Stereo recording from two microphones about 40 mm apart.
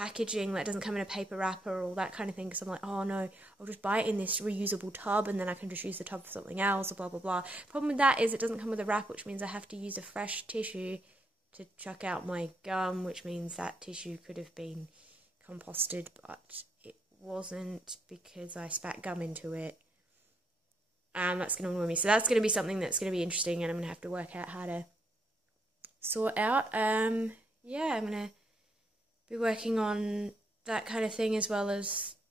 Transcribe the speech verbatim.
packaging that doesn't come in a paper wrapper or all that kind of thing, because I'm like, oh no, I'll just buy it in this reusable tub and then I can just use the tub for something else or blah blah blah. Problem with that is it doesn't come with a wrap, which means I have to use a fresh tissue to chuck out my gum, which means that tissue could have been composted, but it wasn't because I spat gum into it, and that's going to annoy me. So that's going to be something that's going to be interesting, and I'm going to have to work out how to sort out. Um, yeah, I'm going to be working on that kind of thing, as well as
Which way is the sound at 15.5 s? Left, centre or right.
Right.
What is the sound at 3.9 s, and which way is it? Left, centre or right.
Speech, right.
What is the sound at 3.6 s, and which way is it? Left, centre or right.
A woman's voice, right.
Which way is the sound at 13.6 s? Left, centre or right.
Right.